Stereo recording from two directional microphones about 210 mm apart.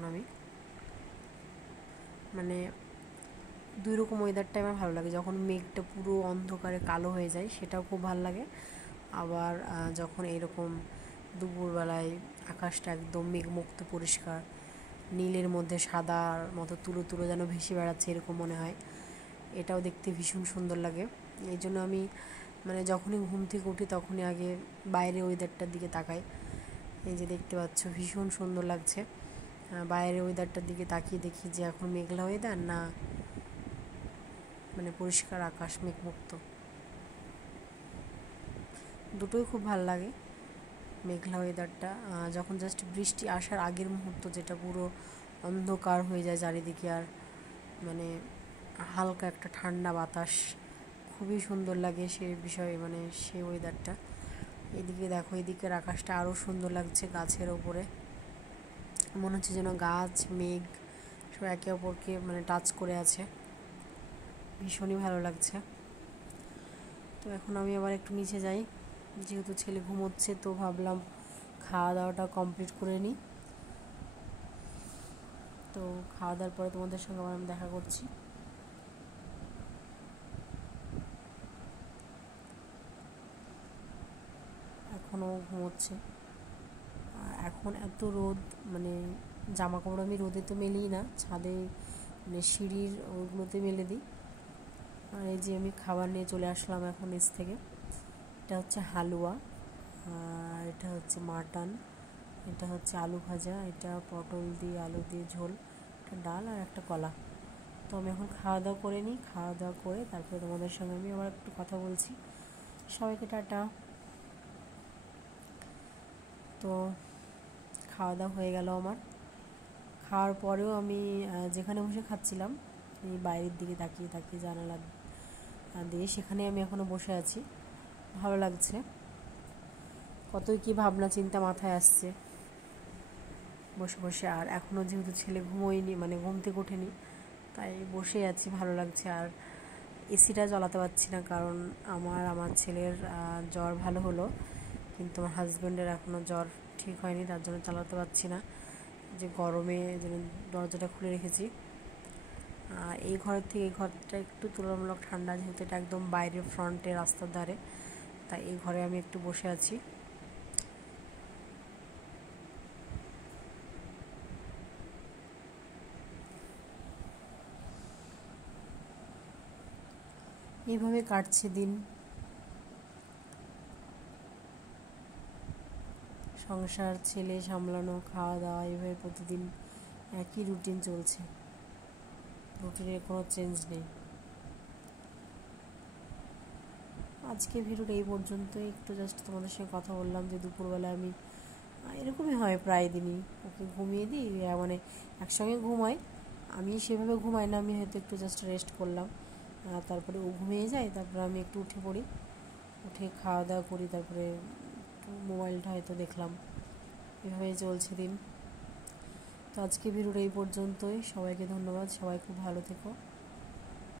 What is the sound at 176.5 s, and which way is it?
A woman's voice, 15° right (ahead or behind).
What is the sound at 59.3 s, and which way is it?
A woman's voice, centre (ahead or behind).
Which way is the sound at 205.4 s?
15° right (ahead or behind).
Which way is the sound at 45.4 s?
Centre (ahead or behind).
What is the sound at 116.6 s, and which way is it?
Speech, 15° right (ahead or behind).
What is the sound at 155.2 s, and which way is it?
Speech, 5° right (ahead or behind).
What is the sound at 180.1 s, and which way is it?
A woman's voice, 15° right (ahead or behind).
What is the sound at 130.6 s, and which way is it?
Speech, 15° right (ahead or behind).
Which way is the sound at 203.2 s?
15° right (ahead or behind).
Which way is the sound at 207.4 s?
20° right (ahead or behind).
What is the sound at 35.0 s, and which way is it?
A woman's voice, centre (ahead or behind).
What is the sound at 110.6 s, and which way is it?
Speech, 10° right (ahead or behind).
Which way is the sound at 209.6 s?
20° right (ahead or behind).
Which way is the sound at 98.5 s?
15° right (ahead or behind).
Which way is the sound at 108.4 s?
10° right (ahead or behind).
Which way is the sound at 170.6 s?
15° right (ahead or behind).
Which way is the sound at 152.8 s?
10° right (ahead or behind).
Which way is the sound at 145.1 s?
5° right (ahead or behind).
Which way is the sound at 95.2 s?
15° right (ahead or behind).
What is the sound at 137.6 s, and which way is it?
Speech, 5° right (ahead or behind).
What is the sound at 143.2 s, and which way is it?
Speech, 5° right (ahead or behind).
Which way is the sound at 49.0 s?
5° right (ahead or behind).